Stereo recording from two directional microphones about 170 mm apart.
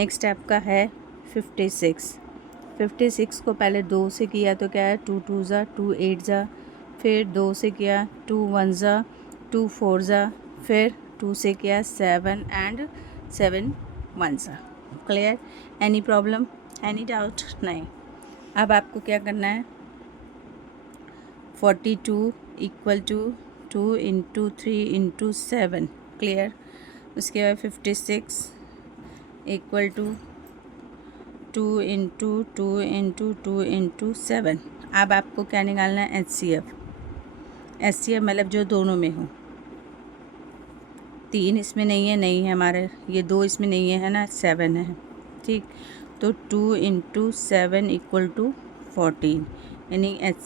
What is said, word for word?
Next आपका है fifty six. Fifty six को पहले दो से किया तो क्या है, टू टू ज़ा, टू एट ज़ा, फिर दो से किया टू वन ज़ा, टू फोर ज़ा, फिर टू से किया सेवन एंड सेवन वन ज़ा। Clear? Any problem, any doubt? नहीं। अब आपको क्या करना है, forty two equal to two into three into seven. Clear? उसके बाद fifty six equal to two into two into two into seven. अब आपको क्या निकालना है, H C F. H C F मतलब जो दोनों में हो, तीन इसमें नहीं है, नहीं है हमारे, ये दो इसमें नहीं है, है ना, सेवन है। ठीक, तो two into seven equal to fourteen, यानी एच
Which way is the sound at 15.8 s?
90° right.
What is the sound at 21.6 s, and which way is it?
Speech, 70° right (ahead or behind).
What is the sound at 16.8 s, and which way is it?
Music, 90° right.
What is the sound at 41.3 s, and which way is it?
Speech, 90° right.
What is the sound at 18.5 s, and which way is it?
A woman's voice, 55° right (ahead or behind).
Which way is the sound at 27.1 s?
75° right (ahead or behind).